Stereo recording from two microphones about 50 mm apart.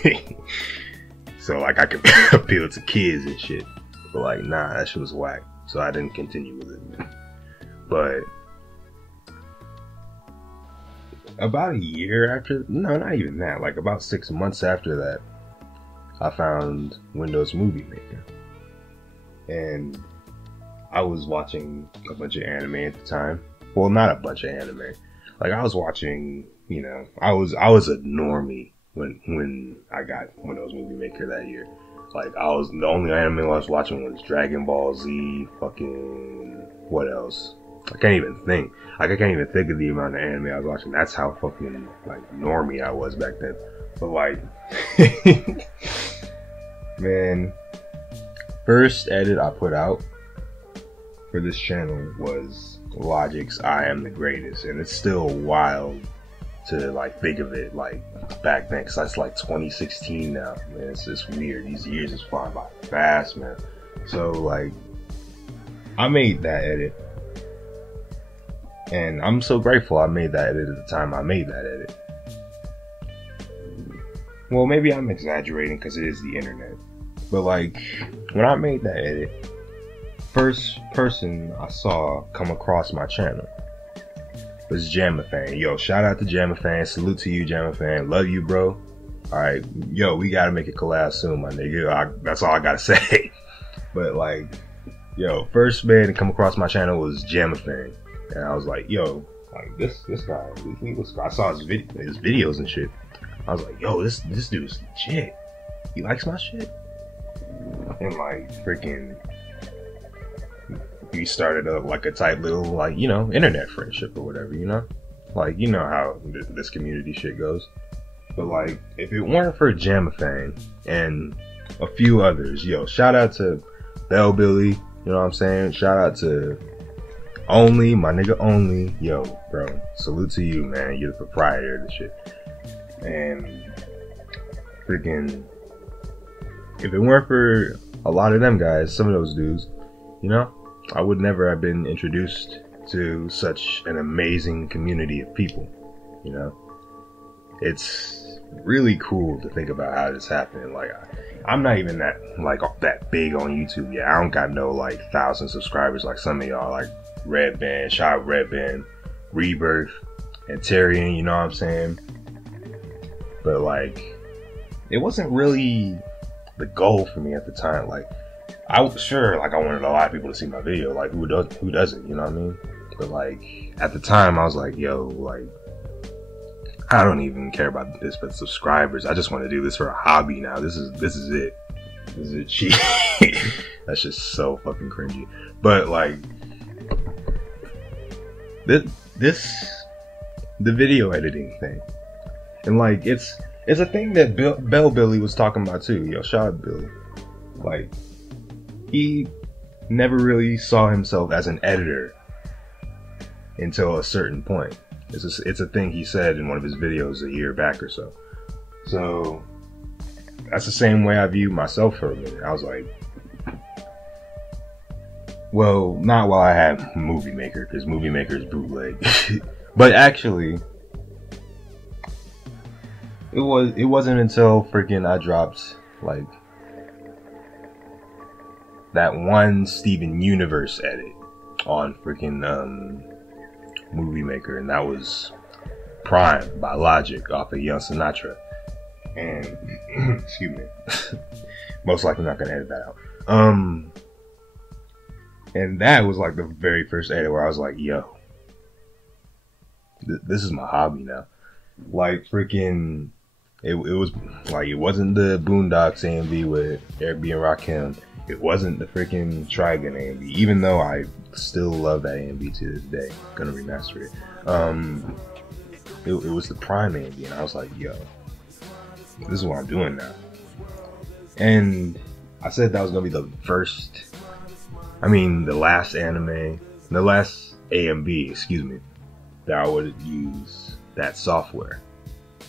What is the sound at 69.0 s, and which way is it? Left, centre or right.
Speech, centre.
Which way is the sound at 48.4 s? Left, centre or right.
Centre.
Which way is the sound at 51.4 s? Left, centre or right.
Centre.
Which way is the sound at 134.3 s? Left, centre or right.
Centre.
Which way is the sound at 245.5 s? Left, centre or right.
Centre.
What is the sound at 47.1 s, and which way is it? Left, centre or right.
Music, centre.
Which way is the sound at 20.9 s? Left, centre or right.
Centre.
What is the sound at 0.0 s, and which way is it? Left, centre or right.
Speech, centre.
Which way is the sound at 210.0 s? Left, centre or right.
Centre.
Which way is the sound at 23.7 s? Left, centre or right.
Centre.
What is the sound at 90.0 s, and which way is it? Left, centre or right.
Speech, centre.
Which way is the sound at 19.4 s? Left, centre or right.
Centre.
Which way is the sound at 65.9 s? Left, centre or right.
Centre.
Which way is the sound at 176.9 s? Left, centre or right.
Centre.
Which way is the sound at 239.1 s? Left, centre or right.
Centre.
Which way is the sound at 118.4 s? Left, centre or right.
Centre.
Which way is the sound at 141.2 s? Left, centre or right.
Centre.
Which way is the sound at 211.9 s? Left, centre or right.
Centre.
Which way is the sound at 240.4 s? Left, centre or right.
Centre.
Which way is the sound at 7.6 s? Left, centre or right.
Centre.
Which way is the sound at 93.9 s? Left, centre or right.
Centre.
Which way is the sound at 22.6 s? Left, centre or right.
Centre.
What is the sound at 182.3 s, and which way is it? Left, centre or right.
Speech, centre.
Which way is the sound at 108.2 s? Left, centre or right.
Centre.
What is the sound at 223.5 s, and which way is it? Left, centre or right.
Speech, centre.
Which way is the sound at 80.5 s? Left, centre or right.
Centre.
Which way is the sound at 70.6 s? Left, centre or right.
Centre.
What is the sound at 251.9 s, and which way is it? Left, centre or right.
Speech, centre.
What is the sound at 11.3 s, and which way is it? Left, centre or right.
Speech, centre.